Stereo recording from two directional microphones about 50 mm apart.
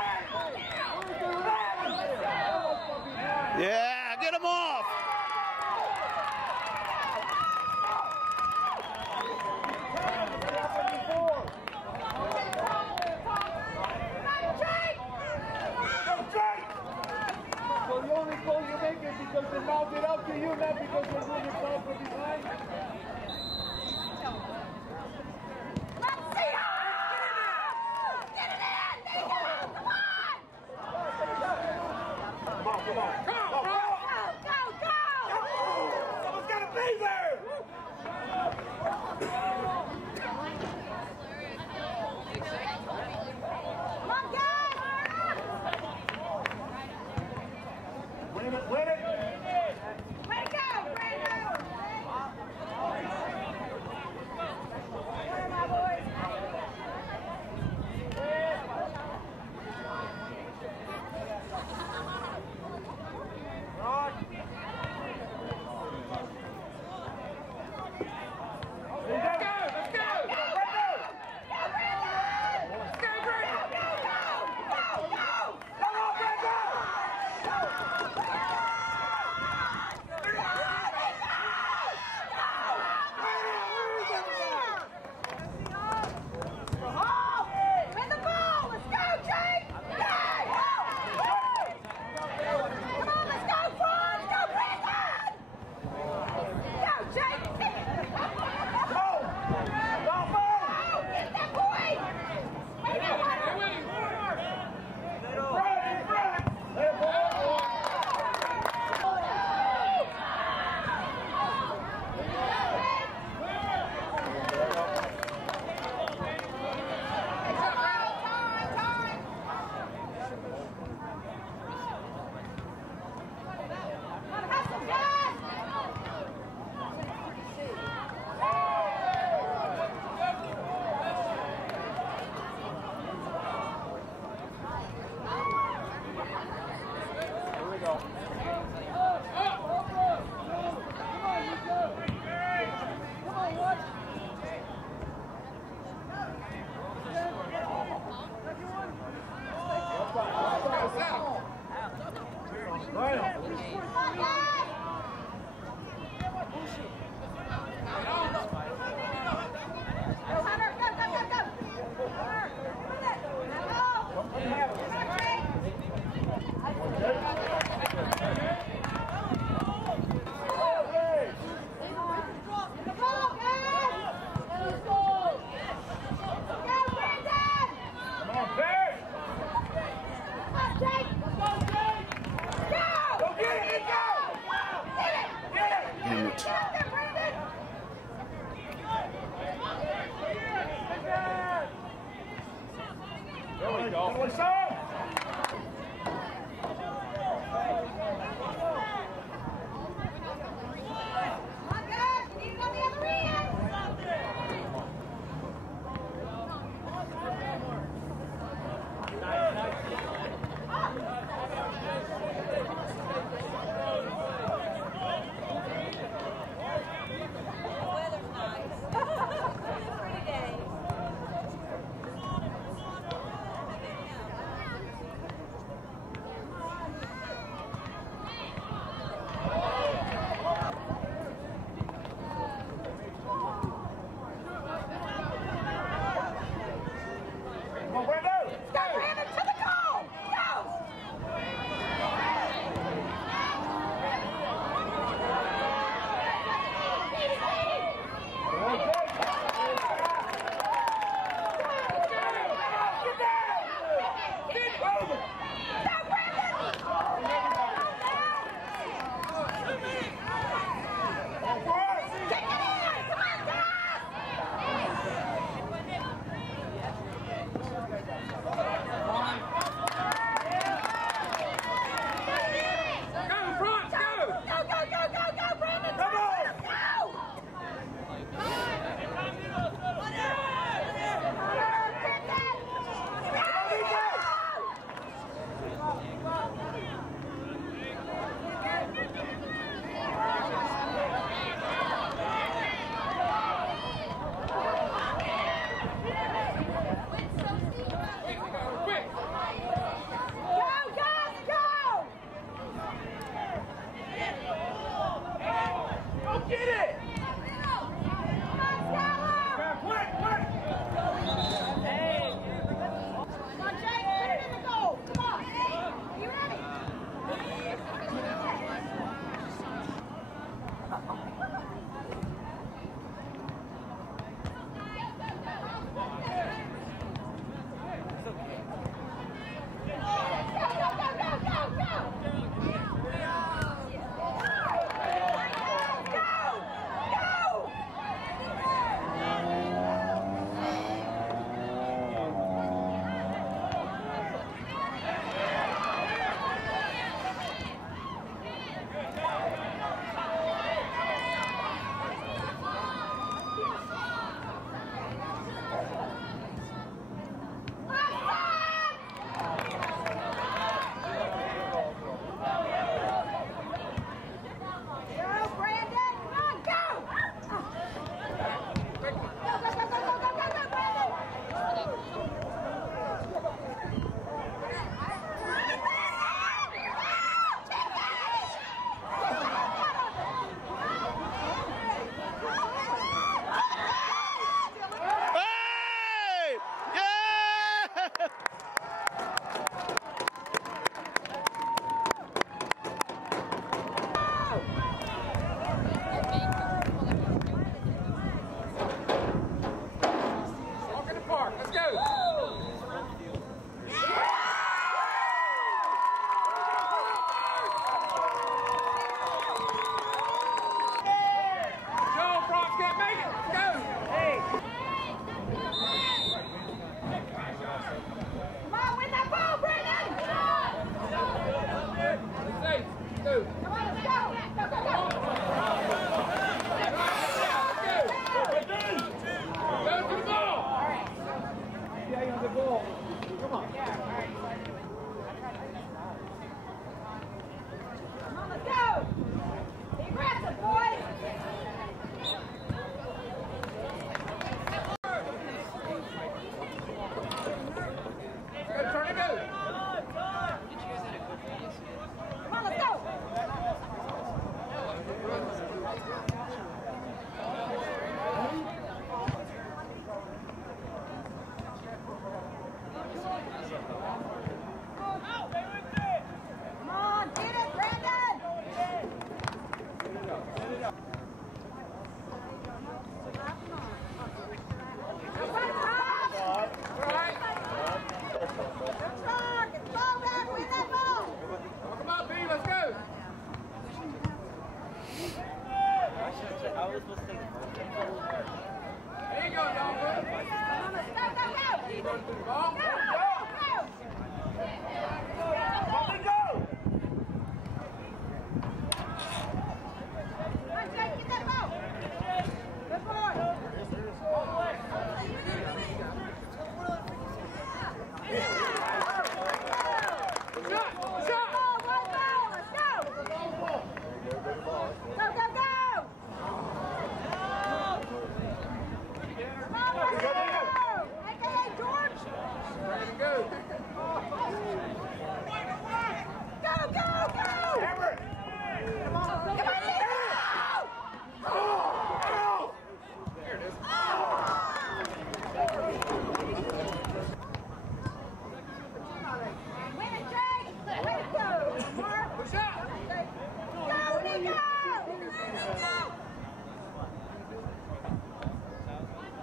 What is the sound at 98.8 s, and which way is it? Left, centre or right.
Hubbub, left.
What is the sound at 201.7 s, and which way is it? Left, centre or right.
Children playing, left.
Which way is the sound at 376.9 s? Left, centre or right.
Left.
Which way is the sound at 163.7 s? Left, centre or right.
Left.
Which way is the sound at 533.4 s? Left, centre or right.
Left.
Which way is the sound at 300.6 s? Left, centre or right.
Left.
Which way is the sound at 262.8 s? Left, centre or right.
Left.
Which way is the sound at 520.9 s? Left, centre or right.
Left.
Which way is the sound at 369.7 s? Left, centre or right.
Left.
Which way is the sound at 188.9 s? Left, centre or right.
Centre.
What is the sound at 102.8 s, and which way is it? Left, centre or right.
Chatter, left.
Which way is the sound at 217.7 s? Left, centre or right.
Right.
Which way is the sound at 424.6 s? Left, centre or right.
Left.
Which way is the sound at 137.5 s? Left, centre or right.
Right.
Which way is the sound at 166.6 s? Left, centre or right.
Left.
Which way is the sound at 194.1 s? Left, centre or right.
Left.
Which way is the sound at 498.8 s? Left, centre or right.
Left.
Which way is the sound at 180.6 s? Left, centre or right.
Left.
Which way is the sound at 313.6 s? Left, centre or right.
Left.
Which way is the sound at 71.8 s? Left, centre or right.
Left.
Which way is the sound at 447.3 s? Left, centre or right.
Left.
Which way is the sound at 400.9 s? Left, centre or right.
Left.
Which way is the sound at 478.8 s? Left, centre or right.
Left.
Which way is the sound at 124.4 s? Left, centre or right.
Left.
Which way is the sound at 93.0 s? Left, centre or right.
Left.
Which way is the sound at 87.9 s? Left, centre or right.
Left.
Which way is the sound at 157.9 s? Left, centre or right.
Left.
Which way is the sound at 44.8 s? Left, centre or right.
Centre.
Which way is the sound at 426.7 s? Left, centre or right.
Centre.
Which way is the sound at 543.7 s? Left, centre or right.
Left.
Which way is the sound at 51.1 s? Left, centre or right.
Left.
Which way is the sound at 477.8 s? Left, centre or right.
Left.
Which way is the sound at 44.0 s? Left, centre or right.
Left.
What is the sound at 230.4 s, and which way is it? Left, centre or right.
Run, right.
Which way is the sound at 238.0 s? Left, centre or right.
Left.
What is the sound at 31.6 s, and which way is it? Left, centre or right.
Run, left.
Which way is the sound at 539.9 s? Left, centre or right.
Left.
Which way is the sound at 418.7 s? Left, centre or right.
Left.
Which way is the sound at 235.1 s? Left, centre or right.
Right.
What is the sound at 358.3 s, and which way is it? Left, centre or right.
Run, left.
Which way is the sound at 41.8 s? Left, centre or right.
Right.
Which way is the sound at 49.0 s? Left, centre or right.
Left.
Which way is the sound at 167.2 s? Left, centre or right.
Left.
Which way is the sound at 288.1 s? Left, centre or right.
Left.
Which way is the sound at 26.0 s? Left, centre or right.
Left.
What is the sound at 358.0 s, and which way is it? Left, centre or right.
Children playing, left.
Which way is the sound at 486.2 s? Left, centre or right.
Left.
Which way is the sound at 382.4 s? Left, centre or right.
Left.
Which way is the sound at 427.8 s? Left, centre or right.
Left.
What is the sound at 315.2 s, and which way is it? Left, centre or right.
Chop, left.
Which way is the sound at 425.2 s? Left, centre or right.
Centre.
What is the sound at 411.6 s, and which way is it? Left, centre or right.
Run, left.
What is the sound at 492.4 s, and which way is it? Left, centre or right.
Chatter, left.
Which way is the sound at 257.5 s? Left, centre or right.
Left.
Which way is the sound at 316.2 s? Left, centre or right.
Left.